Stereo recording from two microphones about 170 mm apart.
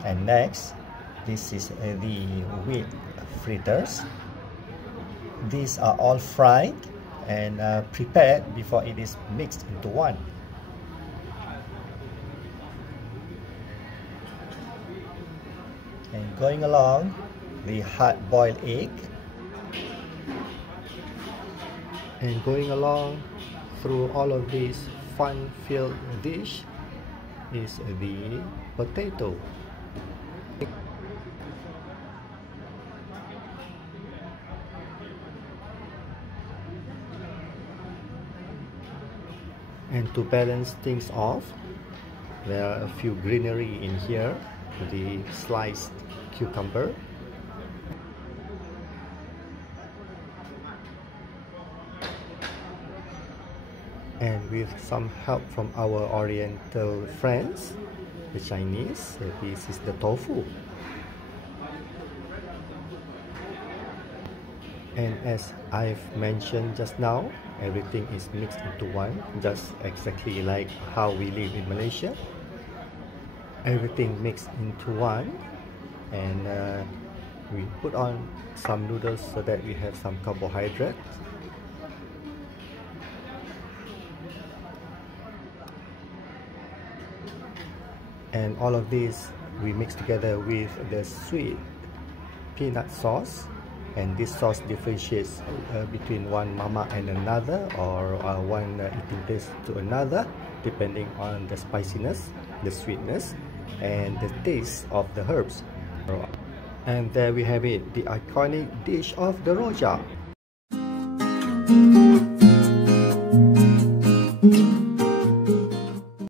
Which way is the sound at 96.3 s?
15° left (ahead or behind).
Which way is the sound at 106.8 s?
15° left (ahead or behind).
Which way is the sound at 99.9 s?
20° left (ahead or behind).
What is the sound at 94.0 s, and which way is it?
A man's voice, 20° left (ahead or behind).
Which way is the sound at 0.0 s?
20° right (ahead or behind).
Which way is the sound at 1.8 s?
25° right (ahead or behind).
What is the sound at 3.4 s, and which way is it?
Speech, 20° right (ahead or behind).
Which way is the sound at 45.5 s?
10° left (ahead or behind).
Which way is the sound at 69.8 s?
10° left (ahead or behind).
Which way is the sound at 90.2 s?
15° left (ahead or behind).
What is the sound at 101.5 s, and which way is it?
A man's voice, 15° left (ahead or behind).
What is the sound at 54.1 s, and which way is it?
Speech, 15° left (ahead or behind).